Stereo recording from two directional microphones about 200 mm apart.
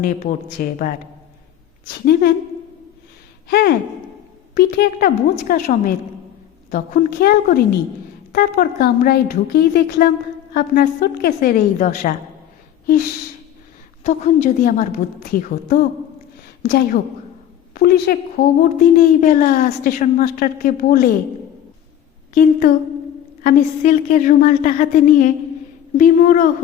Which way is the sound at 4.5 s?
50° left (ahead or behind).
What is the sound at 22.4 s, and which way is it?
A woman's voice, 45° left (ahead or behind).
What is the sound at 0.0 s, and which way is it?
A woman's voice, 40° left (ahead or behind).